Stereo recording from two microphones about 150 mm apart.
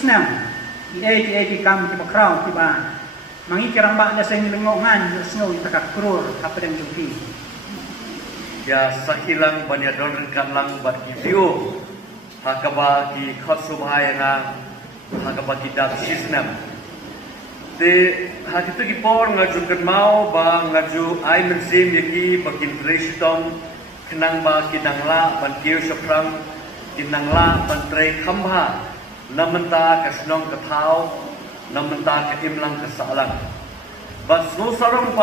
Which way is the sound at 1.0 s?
20° left (ahead or behind).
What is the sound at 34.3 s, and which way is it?
A man's voice, 20° left (ahead or behind).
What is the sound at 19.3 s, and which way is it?
A man's voice, 20° left (ahead or behind).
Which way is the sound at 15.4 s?
15° left (ahead or behind).